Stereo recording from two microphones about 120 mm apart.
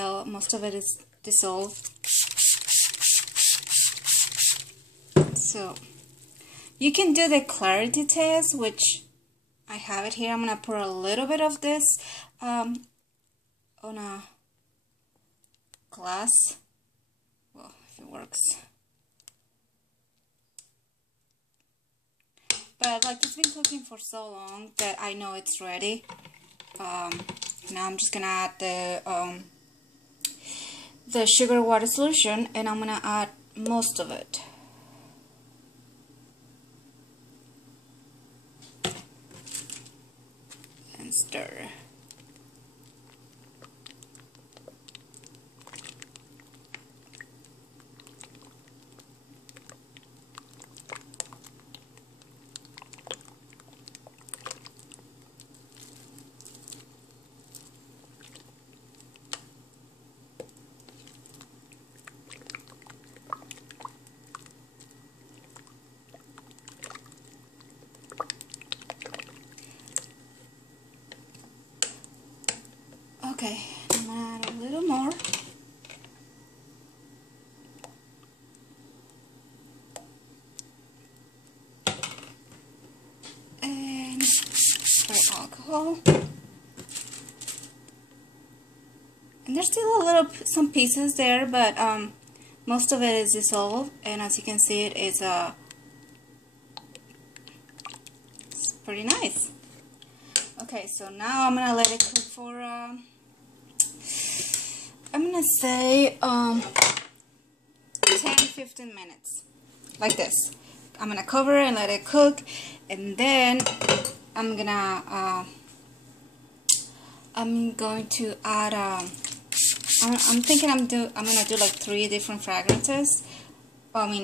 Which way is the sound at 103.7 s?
20° right (ahead or behind).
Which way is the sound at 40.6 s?
15° right (ahead or behind).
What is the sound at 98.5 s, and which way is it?
Squish, 15° right (ahead or behind).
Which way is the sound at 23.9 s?
15° right (ahead or behind).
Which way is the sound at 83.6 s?
15° right (ahead or behind).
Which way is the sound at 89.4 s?
15° right (ahead or behind).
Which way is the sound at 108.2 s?
Centre (ahead or behind).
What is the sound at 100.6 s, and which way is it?
A woman's voice, 10° right (ahead or behind).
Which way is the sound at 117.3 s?
10° right (ahead or behind).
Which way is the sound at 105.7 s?
15° left (ahead or behind).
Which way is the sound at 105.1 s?
5° right (ahead or behind).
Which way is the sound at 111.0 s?
5° right (ahead or behind).